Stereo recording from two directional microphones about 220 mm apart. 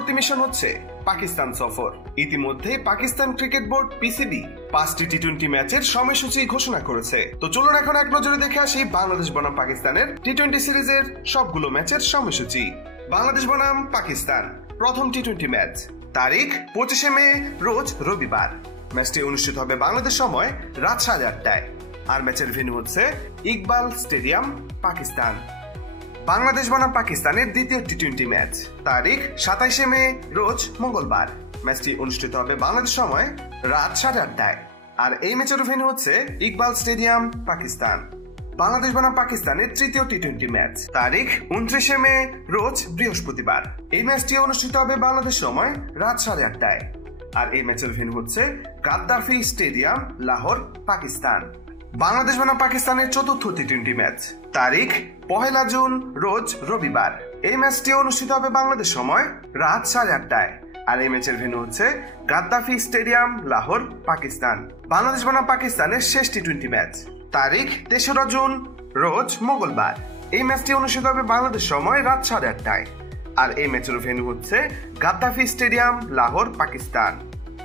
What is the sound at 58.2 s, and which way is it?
A man's voice, 20° left (ahead or behind).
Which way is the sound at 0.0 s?
25° left (ahead or behind).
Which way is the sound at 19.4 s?
20° left (ahead or behind).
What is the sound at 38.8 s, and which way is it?
Speech, 20° left (ahead or behind).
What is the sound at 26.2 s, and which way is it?
Speech, 15° left (ahead or behind).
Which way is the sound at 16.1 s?
15° left (ahead or behind).